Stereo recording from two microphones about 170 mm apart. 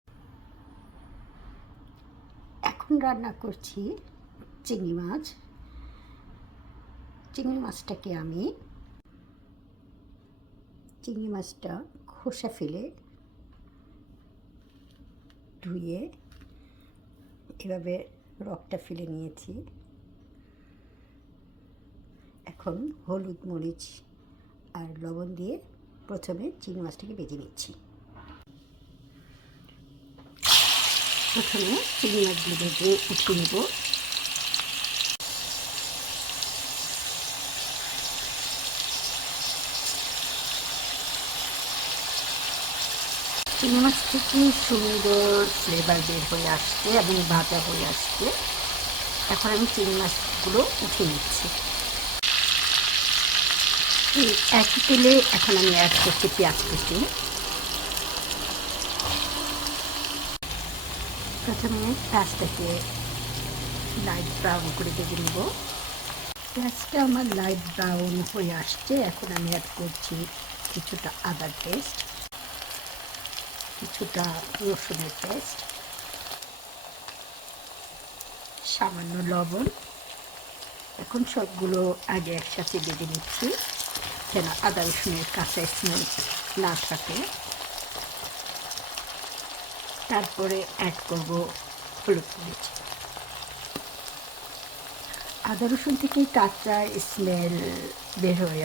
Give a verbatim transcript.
এখন রান্না করছি চিংড়ি মাছ। চিংড়ি মাছটাকে আমি চিংড়ি মাছটা খোসা ফেলে ধুয়ে এভাবে রকটা ফেলে নিয়েছি। এখন হলুদ মরিচ আর লবণ দিয়ে প্রথমে চিংড়ি মাছটাকে ভেজে নিচ্ছি। প্রথমে চিংড়ি মাছগুলো ভেজে উঠিয়ে নেব। চিংড়ি মাছ থেকে সুন্দর ফ্লেভার বের হয়ে আসছে এবং ভাজা হয়ে আসছে। এখন আমি চিংড়ি মাছগুলো উঠিয়ে নিচ্ছি। একই তেলে এখন আমি অ্যাড করছি পেঁয়াজ কুচি। প্রথমে পেঁয়াজটাকে লাইট ব্রাউন করে ভেজে নেব। পেঁয়াজটা আমার লাইট ব্রাউন হয়ে আসছে। এখন আমি অ্যাড করছি কিছুটা আদা পেস্ট, কিছুটা রসুনের পেস্ট, সামান্য লবণ। এখন সবগুলো আগে একসাথে ভেজে নিচ্ছি যেন আদা রসুনের কাঁচা স্মেল না থাকে। তারপরে অ্যাড করব হলুদ মরিচ। আদা রসুন থেকে কাঁচা স্মেল বের হয়ে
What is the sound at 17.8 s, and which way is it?
Speech, 15° right (ahead or behind).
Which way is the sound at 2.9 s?
25° right (ahead or behind).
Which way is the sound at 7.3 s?
25° right (ahead or behind).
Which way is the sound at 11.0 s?
25° right (ahead or behind).